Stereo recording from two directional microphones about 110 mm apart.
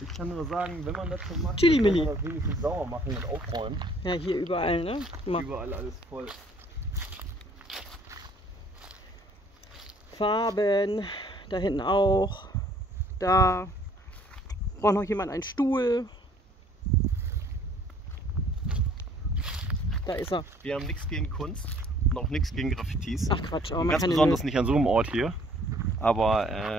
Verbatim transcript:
Ich kann nur sagen, wenn man das schon macht, kann man das wenigstens sauber machen und aufräumen. Ja, hier überall, ne? Mal. Überall alles voll. Farben, da hinten auch. Da braucht noch jemand einen Stuhl. Da ist er. Wir haben nichts gegen Kunst und auch nichts gegen Graffitis. Ach Quatsch, aber man ganz kann besonders nicht an so einem Ort hier. Aber äh,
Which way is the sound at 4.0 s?
55° left (ahead or behind).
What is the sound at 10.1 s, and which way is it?
Speech, 50° left (ahead or behind).